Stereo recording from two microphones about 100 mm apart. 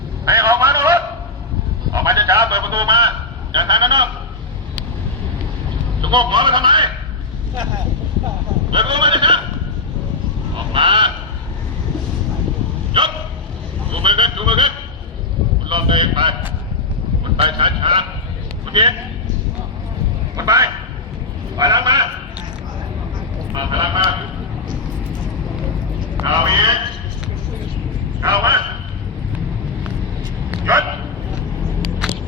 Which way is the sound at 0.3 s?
30° right (ahead or behind).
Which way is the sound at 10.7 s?
55° right (ahead or behind).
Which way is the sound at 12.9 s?
55° right (ahead or behind).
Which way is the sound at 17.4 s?
55° right (ahead or behind).